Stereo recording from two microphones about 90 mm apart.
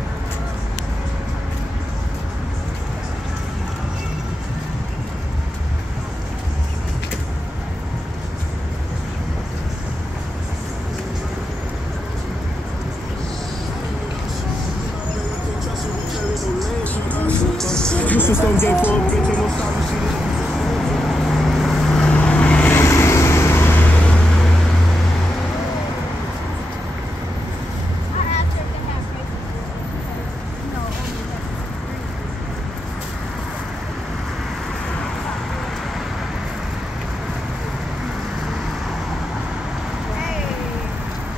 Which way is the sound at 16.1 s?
Centre (ahead or behind).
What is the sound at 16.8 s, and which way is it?
Music, 15° left (ahead or behind).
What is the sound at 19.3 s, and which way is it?
Vehicle, 10° left (ahead or behind).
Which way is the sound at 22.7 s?
30° left (ahead or behind).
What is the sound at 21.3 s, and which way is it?
Vehicle, centre (ahead or behind).